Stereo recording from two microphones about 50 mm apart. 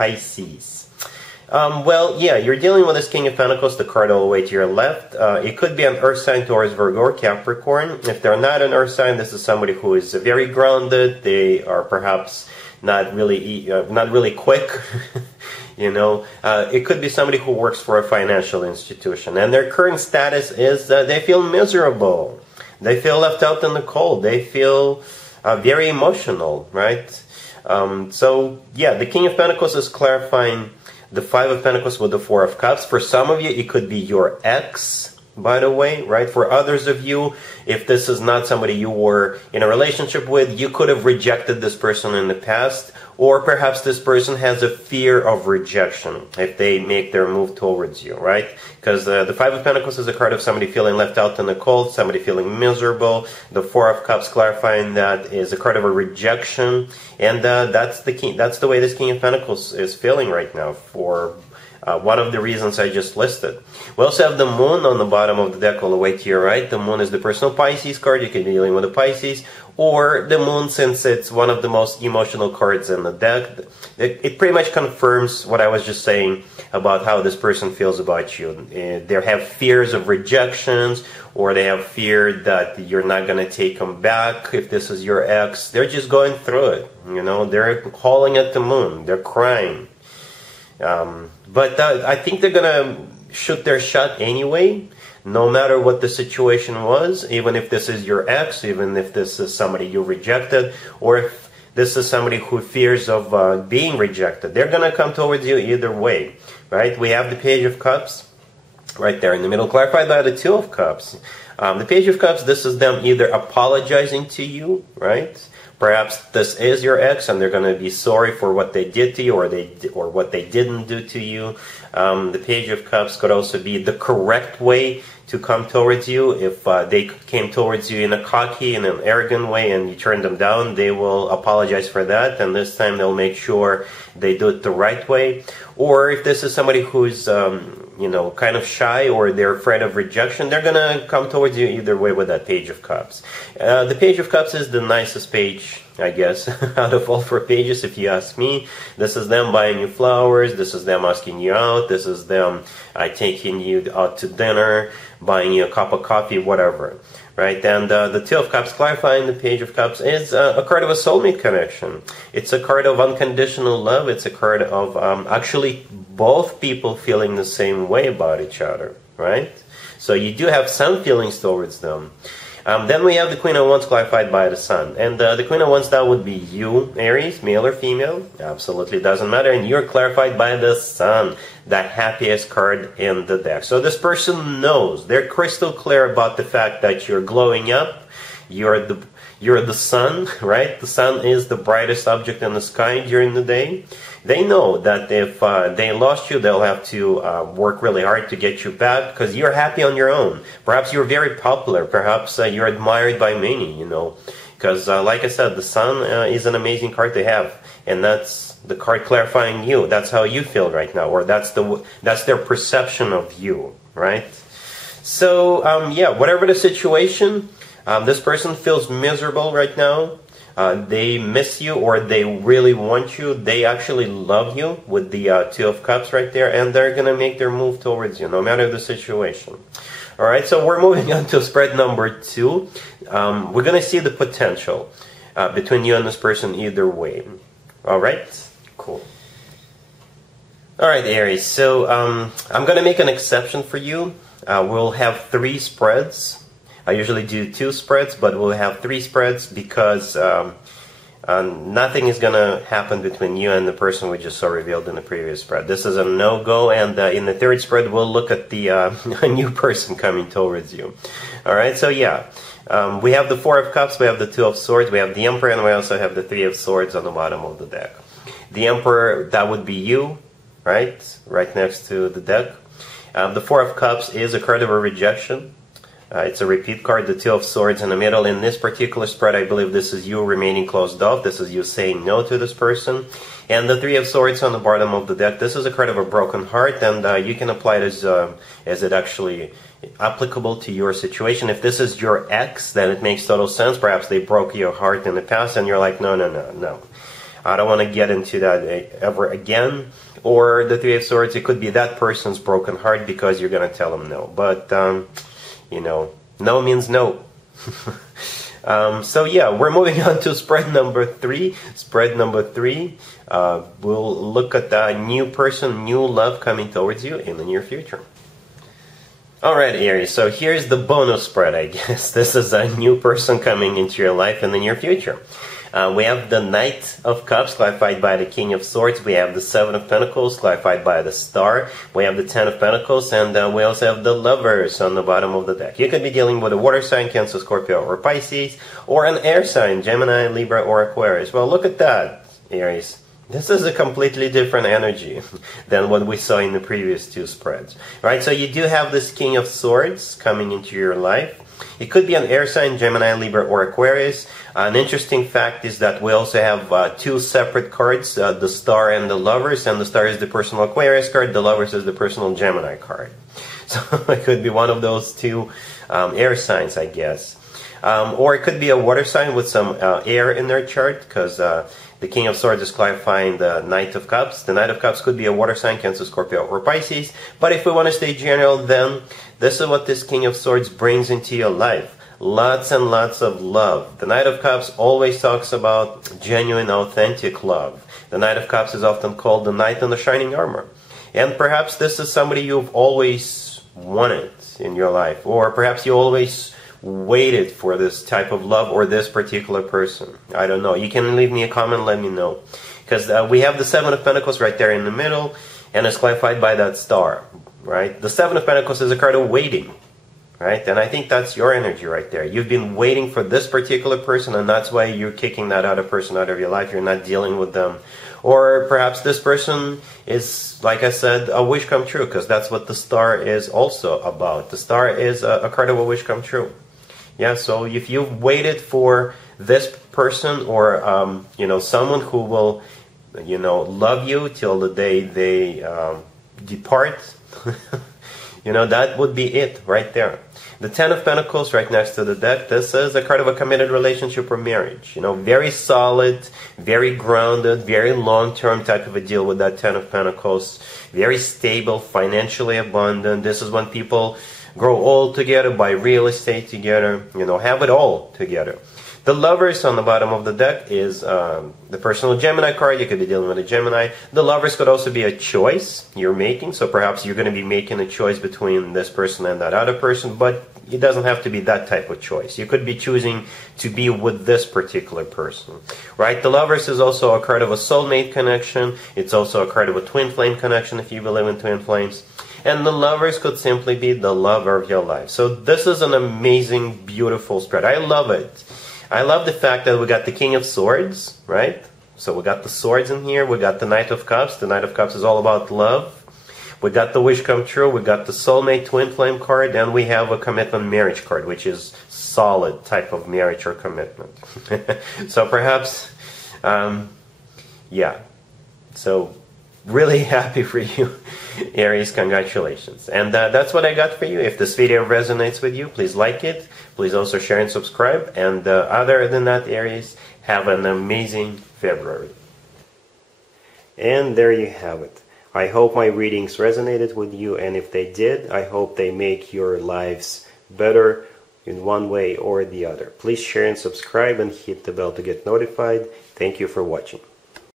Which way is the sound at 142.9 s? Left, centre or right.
Left.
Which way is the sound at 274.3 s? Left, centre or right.
Centre.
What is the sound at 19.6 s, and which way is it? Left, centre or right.
Speech, centre.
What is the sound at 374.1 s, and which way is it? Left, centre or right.
Speech, left.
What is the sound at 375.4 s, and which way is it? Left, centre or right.
Speech, left.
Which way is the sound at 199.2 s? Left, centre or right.
Centre.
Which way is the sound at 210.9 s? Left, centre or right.
Left.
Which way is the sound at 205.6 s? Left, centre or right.
Left.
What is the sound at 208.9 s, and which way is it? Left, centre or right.
Speech, centre.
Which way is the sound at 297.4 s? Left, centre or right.
Left.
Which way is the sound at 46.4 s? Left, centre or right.
Left.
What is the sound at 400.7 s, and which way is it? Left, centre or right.
Speech, left.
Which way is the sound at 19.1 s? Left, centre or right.
Left.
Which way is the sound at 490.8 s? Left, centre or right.
Centre.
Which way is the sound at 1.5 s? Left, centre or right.
Left.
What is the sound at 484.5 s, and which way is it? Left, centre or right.
Speech, centre.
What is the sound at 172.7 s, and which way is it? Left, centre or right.
Speech, left.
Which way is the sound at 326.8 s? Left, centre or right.
Left.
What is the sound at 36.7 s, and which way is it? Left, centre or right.
Speech, centre.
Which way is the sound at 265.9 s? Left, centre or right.
Centre.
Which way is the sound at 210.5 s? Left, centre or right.
Left.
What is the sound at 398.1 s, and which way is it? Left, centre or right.
Speech, left.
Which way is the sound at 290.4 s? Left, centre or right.
Left.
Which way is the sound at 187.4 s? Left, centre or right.
Left.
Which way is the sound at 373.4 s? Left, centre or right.
Left.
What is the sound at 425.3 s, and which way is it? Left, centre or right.
Speech, centre.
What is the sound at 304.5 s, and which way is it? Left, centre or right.
Speech, centre.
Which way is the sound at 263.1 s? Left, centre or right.
Centre.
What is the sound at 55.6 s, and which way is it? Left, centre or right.
Speech, centre.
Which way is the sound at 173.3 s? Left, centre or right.
Centre.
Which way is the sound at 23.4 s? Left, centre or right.
Left.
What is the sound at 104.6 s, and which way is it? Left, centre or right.
Speech, left.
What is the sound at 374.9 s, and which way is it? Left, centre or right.
Speech, centre.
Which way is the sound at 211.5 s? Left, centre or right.
Centre.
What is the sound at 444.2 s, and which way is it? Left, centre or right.
A man's voice, centre.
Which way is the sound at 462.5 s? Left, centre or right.
Centre.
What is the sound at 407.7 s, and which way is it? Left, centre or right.
Speech, centre.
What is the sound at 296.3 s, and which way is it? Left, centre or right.
Speech, centre.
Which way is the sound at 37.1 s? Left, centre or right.
Left.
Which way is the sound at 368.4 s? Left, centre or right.
Left.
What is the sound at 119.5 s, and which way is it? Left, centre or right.
Speech, left.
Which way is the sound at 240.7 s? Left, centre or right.
Centre.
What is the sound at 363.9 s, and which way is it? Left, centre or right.
Speech, left.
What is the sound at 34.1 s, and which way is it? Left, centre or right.
Speech, centre.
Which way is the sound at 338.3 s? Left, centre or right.
Left.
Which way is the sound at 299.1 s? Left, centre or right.
Centre.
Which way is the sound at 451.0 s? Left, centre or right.
Left.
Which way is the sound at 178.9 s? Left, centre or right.
Left.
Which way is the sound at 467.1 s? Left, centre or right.
Left.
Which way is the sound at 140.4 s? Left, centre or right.
Centre.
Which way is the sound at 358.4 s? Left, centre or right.
Left.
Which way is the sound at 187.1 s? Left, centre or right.
Centre.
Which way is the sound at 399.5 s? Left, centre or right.
Centre.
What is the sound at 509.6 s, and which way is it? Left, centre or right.
Speech, left.